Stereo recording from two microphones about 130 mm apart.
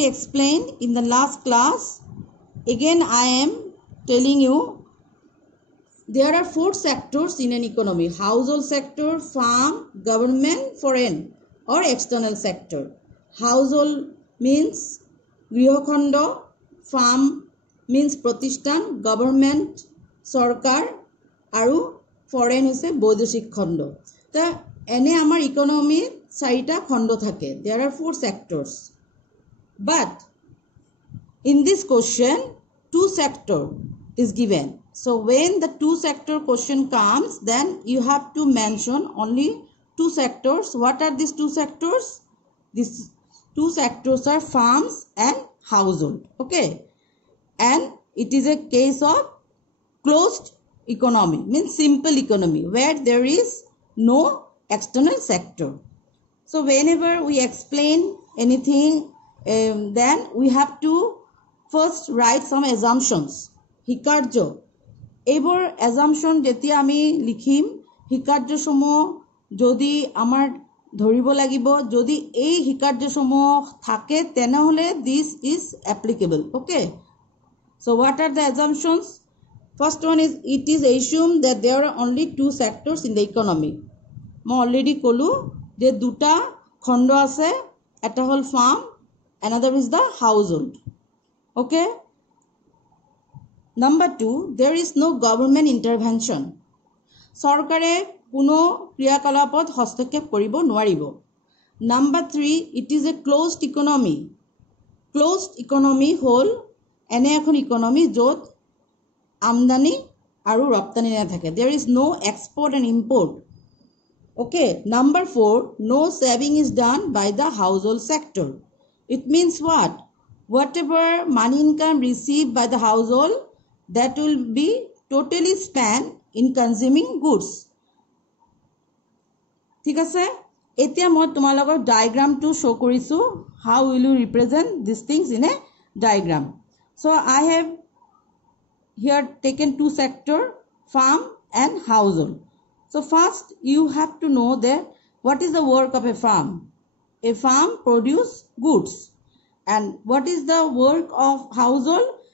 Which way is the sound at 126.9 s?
90° left.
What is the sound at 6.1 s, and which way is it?
A woman's voice, 90° left.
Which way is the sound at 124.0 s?
90° left.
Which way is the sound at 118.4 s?
80° left.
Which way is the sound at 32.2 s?
90° left.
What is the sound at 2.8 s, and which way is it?
A woman's voice, 65° left (ahead or behind).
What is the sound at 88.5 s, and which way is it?
Speech, 75° left (ahead or behind).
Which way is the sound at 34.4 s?
90° left.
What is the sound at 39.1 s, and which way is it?
A woman's voice, 90° left.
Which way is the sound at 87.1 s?
90° left.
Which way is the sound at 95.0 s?
90° left.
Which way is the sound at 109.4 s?
90° left.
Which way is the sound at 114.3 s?
80° left.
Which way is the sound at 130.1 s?
90° left.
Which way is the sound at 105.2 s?
90° left.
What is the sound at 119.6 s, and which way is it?
Speech, 90° left.